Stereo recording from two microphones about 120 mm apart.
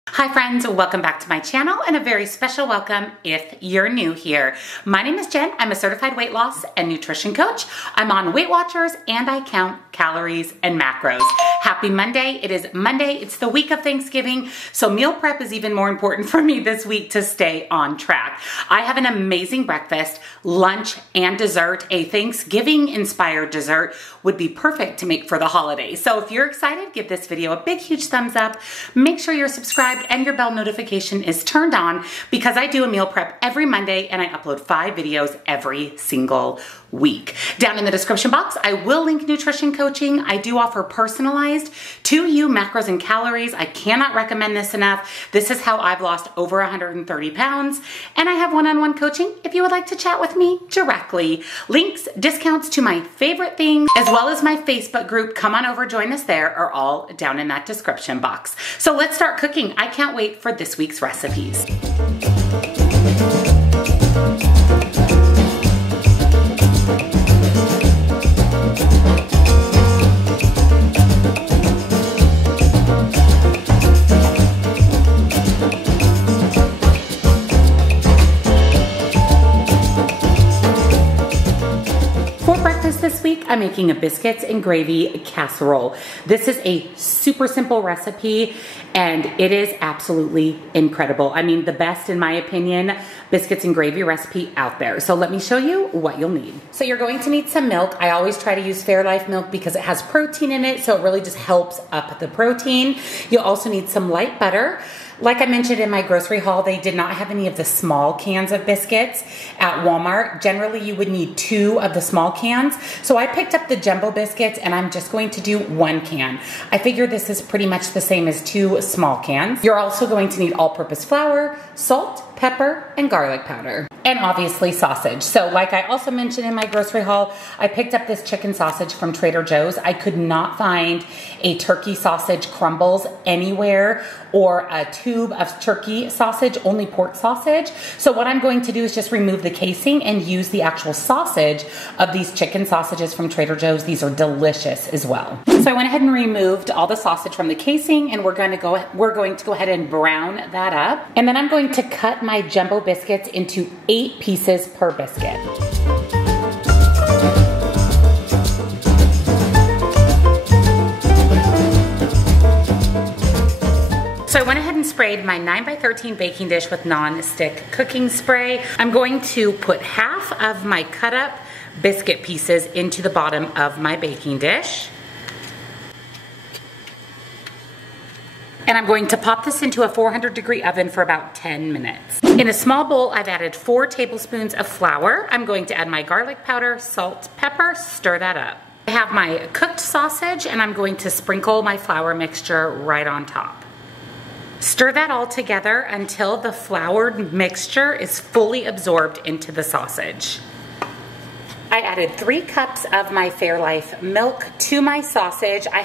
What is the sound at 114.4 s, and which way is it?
A woman's voice, centre (ahead or behind).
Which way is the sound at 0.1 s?
Centre (ahead or behind).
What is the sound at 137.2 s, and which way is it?
A woman's voice, 10° right (ahead or behind).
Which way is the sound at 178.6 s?
Centre (ahead or behind).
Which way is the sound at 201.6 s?
15° right (ahead or behind).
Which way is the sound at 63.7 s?
Centre (ahead or behind).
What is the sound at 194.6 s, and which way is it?
A woman's voice, 5° right (ahead or behind).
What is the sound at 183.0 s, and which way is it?
A woman's voice, centre (ahead or behind).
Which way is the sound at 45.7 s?
Centre (ahead or behind).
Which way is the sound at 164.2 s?
Centre (ahead or behind).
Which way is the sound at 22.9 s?
Centre (ahead or behind).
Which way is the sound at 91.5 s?
5° right (ahead or behind).